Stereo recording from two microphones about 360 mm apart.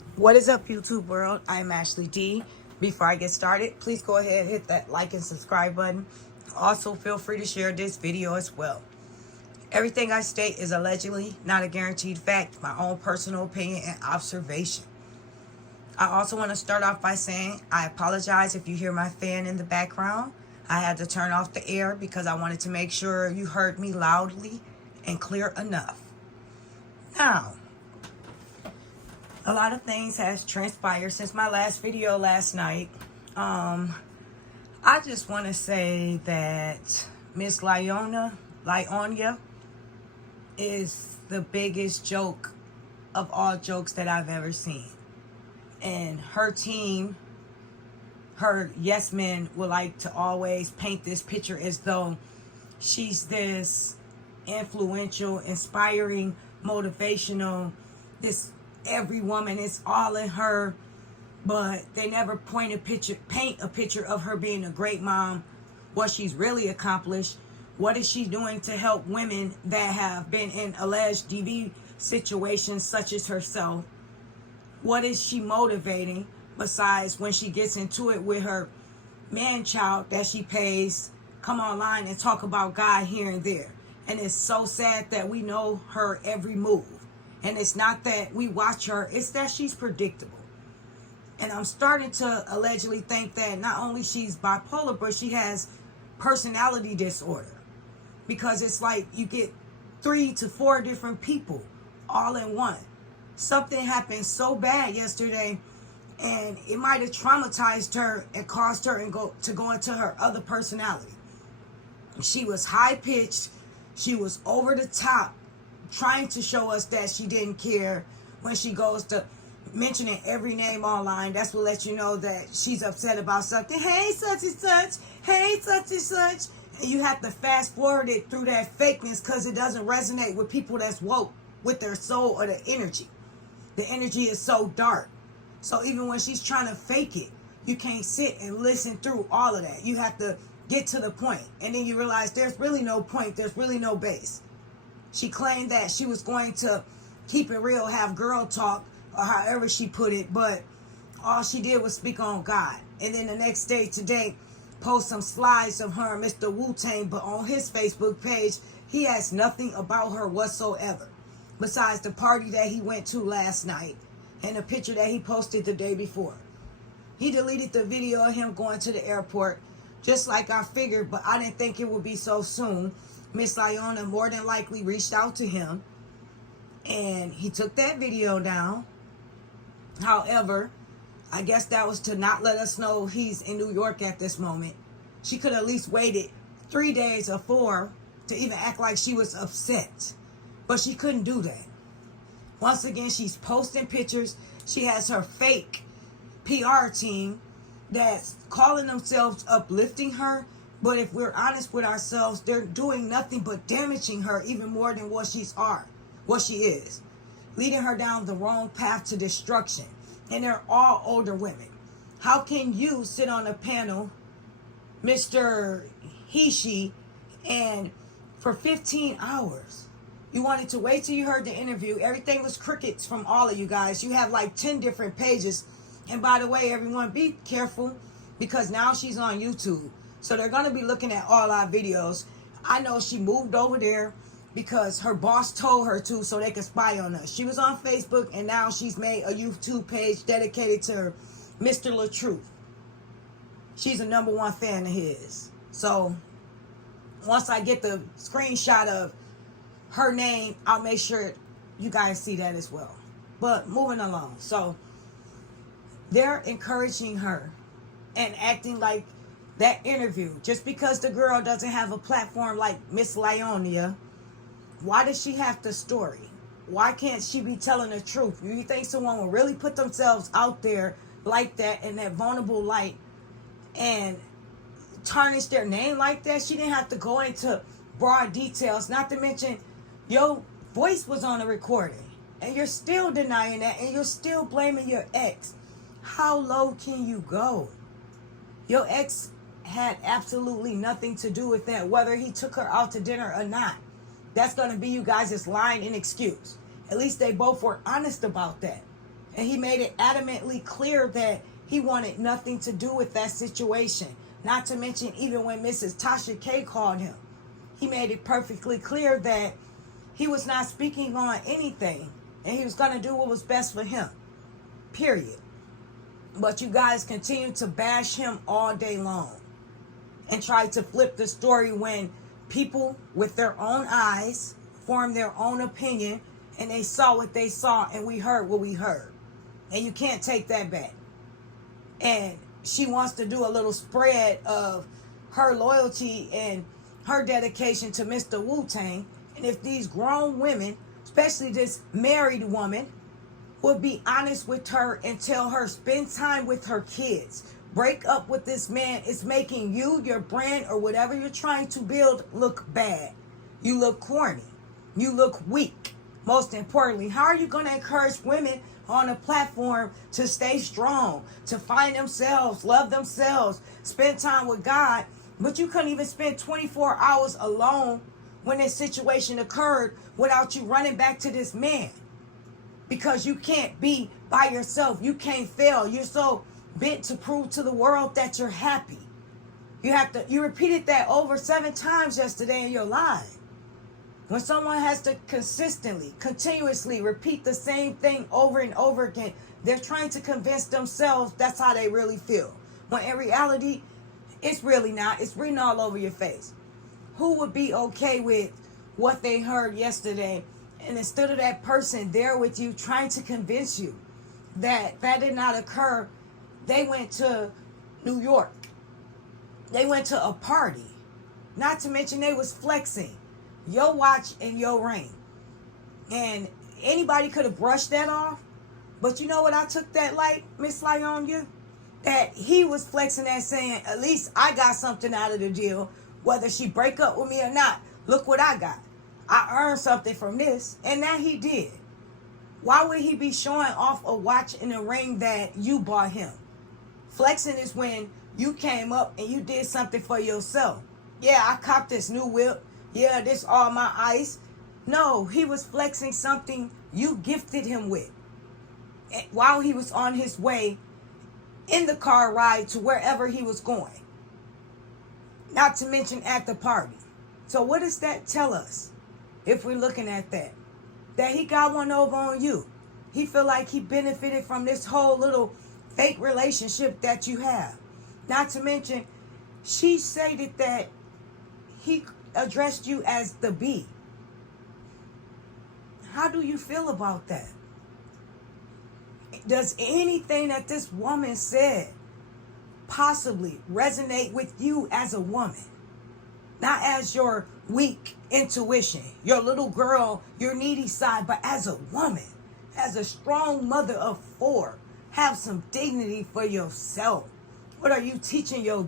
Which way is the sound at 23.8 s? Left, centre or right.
Centre.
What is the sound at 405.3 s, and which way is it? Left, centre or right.
A woman's voice, centre.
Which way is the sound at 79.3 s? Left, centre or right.
Centre.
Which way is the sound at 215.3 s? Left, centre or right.
Left.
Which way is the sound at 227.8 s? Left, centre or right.
Left.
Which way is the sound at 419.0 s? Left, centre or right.
Centre.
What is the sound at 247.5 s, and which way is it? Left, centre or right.
Speech, centre.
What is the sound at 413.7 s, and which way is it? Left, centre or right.
A woman's voice, centre.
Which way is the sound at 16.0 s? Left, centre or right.
Centre.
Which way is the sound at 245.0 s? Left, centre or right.
Centre.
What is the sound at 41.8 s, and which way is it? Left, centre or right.
Speech, right.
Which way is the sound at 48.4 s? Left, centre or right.
Centre.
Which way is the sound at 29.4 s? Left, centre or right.
Centre.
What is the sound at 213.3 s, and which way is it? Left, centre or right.
Speech, left.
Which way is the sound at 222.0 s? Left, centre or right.
Left.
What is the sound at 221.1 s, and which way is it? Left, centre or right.
Speech, centre.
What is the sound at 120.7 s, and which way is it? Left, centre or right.
Speech, centre.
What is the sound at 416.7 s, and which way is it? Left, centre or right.
A woman's voice, centre.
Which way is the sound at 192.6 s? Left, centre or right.
Centre.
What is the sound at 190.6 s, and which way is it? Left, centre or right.
Speech, centre.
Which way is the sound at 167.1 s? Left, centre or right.
Centre.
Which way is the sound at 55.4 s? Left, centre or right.
Centre.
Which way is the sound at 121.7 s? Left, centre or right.
Centre.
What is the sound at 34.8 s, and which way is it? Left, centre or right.
A man's voice, centre.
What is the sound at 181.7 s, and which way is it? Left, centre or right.
Speech, centre.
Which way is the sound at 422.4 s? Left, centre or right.
Centre.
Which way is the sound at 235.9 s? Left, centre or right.
Centre.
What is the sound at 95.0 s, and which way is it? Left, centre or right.
A woman's voice, centre.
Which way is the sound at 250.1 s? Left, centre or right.
Left.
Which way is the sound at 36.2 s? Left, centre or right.
Centre.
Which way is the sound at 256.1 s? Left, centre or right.
Centre.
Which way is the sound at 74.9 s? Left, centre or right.
Centre.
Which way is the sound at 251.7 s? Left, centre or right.
Centre.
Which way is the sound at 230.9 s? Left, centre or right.
Centre.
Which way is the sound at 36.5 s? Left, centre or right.
Centre.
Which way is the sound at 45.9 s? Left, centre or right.
Centre.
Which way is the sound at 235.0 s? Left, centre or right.
Left.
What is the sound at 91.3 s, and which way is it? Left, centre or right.
Speech, centre.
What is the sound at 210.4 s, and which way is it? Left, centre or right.
Speech, left.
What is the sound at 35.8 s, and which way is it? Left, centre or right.
Speech, centre.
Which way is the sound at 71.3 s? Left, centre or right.
Centre.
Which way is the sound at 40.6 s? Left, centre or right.
Right.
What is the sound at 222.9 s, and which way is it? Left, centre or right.
Speech, centre.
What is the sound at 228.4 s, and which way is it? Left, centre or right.
Speech, left.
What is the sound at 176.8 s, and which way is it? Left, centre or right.
Speech, centre.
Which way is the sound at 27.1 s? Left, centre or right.
Centre.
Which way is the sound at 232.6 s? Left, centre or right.
Centre.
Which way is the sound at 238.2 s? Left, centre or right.
Centre.